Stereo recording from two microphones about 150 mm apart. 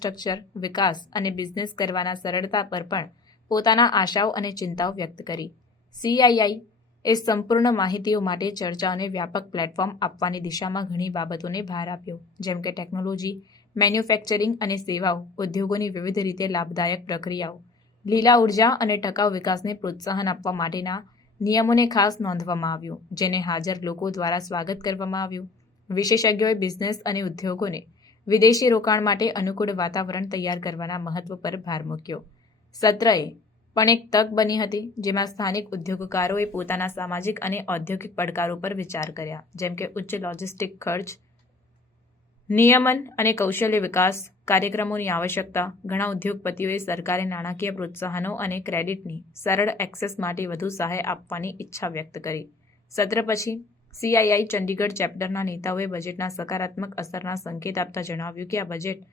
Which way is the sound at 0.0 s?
25° left (ahead or behind).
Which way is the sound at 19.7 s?
25° left (ahead or behind).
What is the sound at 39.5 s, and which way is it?
A woman's voice, 20° left (ahead or behind).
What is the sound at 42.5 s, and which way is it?
A woman's voice, 15° left (ahead or behind).